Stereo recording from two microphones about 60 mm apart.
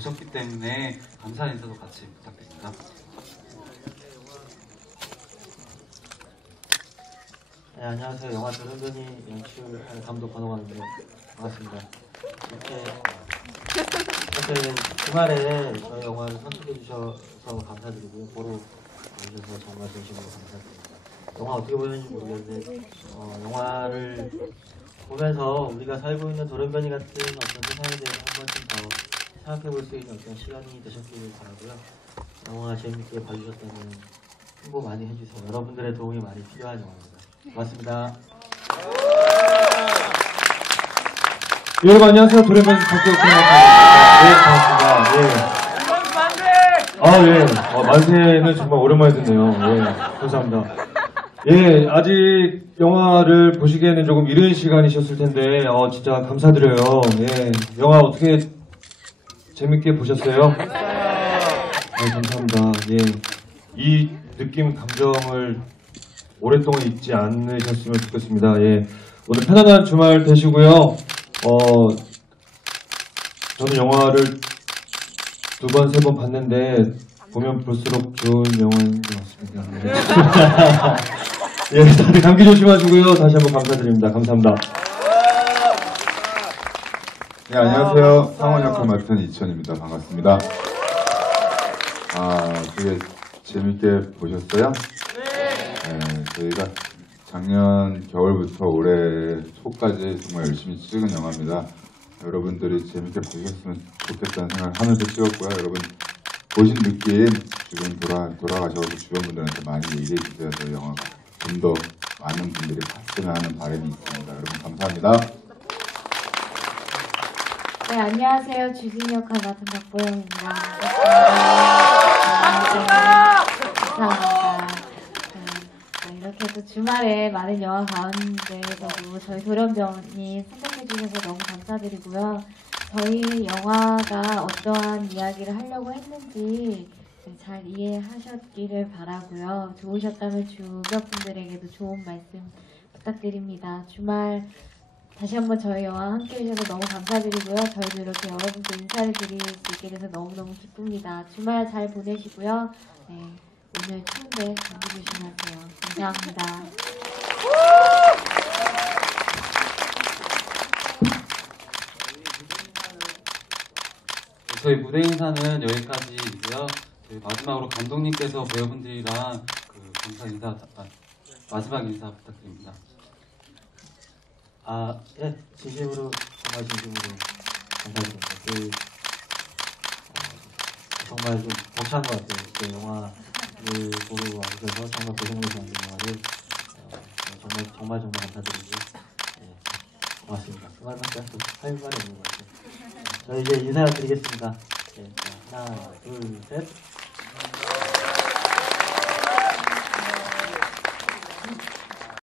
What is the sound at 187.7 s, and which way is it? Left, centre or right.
Speech, centre.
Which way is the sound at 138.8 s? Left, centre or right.
Centre.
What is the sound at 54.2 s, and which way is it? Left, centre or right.
A man's voice, left.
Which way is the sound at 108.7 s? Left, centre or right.
Centre.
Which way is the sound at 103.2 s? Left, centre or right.
Centre.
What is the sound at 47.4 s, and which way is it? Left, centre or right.
A man's voice, centre.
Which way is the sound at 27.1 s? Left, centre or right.
Centre.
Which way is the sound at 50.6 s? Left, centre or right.
Centre.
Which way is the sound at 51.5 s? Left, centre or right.
Left.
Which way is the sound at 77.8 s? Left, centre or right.
Centre.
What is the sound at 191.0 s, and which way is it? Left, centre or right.
Speech, centre.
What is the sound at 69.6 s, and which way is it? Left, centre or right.
Speech, centre.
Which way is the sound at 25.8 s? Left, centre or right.
Left.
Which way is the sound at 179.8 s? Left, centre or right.
Centre.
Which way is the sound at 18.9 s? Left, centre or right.
Right.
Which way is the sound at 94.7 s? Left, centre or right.
Centre.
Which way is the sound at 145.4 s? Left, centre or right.
Centre.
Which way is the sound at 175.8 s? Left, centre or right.
Centre.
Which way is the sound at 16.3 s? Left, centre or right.
Centre.